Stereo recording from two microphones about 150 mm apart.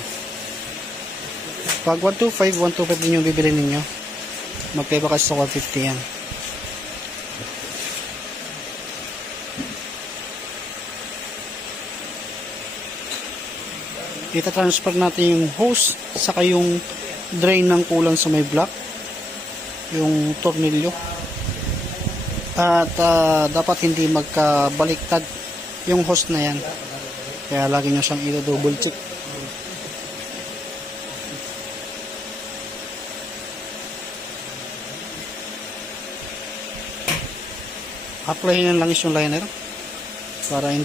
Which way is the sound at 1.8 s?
Centre (ahead or behind).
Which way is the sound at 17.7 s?
Centre (ahead or behind).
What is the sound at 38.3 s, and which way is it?
Speech, 5° right (ahead or behind).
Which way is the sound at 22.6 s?
15° right (ahead or behind).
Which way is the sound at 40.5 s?
Centre (ahead or behind).